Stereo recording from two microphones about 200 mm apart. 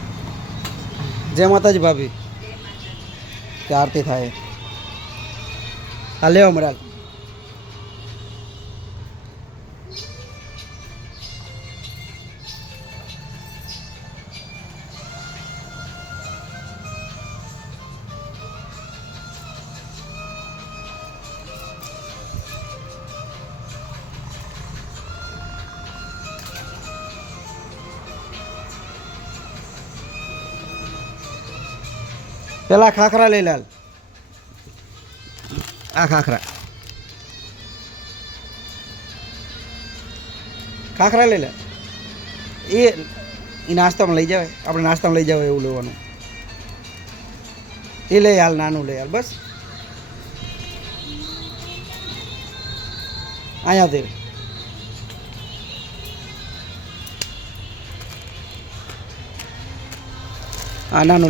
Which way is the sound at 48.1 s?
40° right (ahead or behind).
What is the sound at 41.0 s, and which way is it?
Speech, 45° right (ahead or behind).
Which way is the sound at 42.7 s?
35° right (ahead or behind).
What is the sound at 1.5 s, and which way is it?
Speech, 30° right (ahead or behind).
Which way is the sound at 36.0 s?
65° right (ahead or behind).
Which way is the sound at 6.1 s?
55° right (ahead or behind).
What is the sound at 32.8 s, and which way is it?
A man's voice, 45° right (ahead or behind).